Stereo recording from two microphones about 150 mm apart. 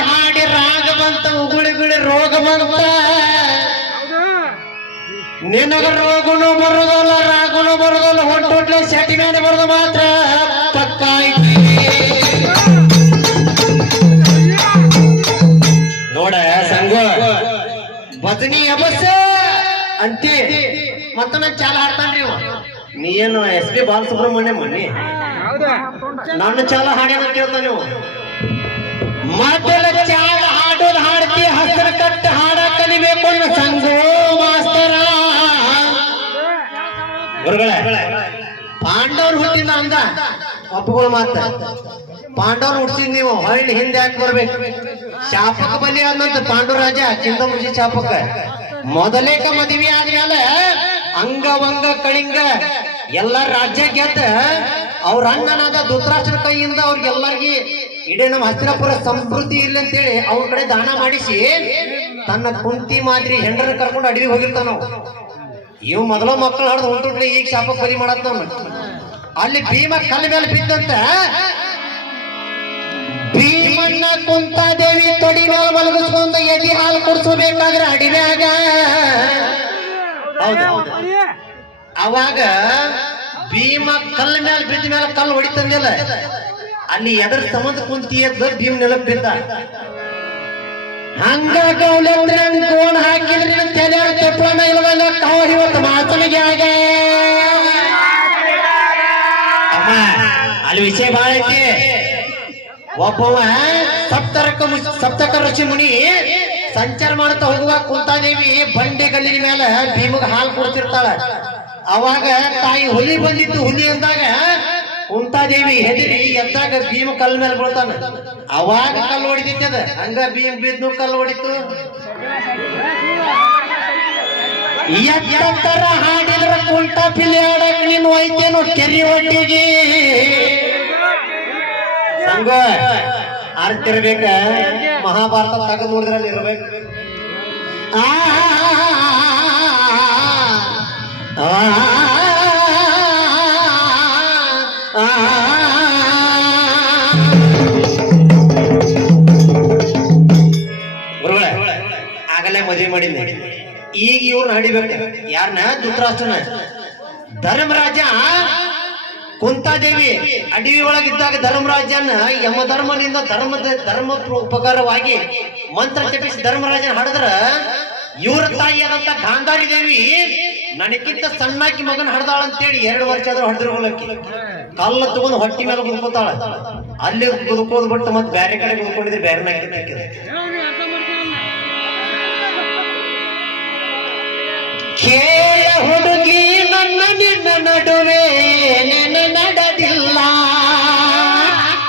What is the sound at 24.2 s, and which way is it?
A man's voice, 35° left (ahead or behind).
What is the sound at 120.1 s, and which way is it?
A man's voice, 35° left (ahead or behind).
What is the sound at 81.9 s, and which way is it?
A woman's voice, 35° left (ahead or behind).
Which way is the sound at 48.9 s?
30° left (ahead or behind).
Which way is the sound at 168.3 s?
45° left (ahead or behind).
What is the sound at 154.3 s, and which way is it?
A man's voice, 40° left (ahead or behind).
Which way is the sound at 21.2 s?
35° left (ahead or behind).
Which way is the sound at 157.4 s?
40° left (ahead or behind).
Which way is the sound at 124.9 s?
35° left (ahead or behind).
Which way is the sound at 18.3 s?
40° left (ahead or behind).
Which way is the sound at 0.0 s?
50° left (ahead or behind).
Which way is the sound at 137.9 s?
35° left (ahead or behind).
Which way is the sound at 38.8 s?
40° left (ahead or behind).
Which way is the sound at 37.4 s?
45° left (ahead or behind).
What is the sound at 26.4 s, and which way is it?
A man's voice, 45° left (ahead or behind).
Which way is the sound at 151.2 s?
35° left (ahead or behind).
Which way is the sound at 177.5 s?
50° left (ahead or behind).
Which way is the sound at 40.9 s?
30° left (ahead or behind).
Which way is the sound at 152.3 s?
40° left (ahead or behind).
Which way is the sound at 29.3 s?
40° left (ahead or behind).